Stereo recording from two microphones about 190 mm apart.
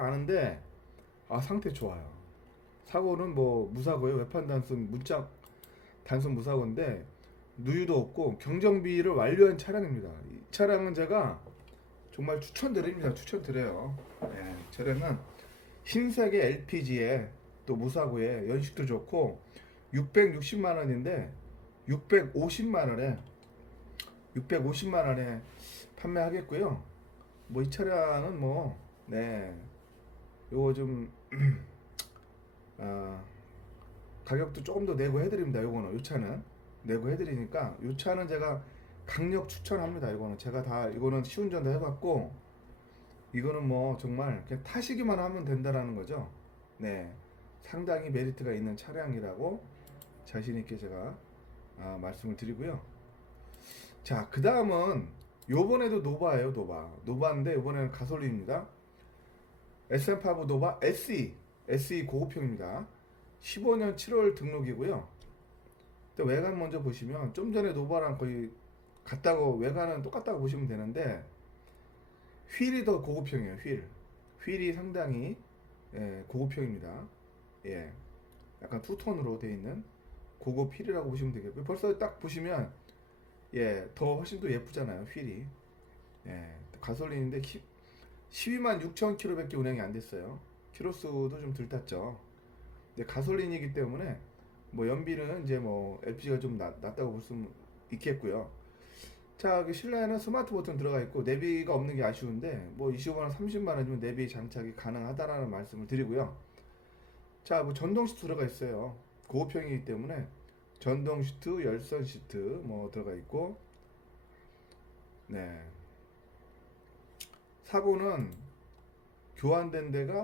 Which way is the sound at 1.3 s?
55° left (ahead or behind).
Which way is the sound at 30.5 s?
55° left (ahead or behind).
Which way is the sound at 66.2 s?
50° left (ahead or behind).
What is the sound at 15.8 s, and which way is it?
Speech, 50° left (ahead or behind).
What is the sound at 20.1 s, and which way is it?
Speech, 55° left (ahead or behind).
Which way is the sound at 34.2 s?
50° left (ahead or behind).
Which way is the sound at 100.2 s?
50° left (ahead or behind).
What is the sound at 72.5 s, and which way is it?
Speech, 55° left (ahead or behind).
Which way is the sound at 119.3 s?
50° left (ahead or behind).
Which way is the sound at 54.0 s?
55° left (ahead or behind).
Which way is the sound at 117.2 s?
50° left (ahead or behind).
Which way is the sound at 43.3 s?
60° left (ahead or behind).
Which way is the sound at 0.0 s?
55° left (ahead or behind).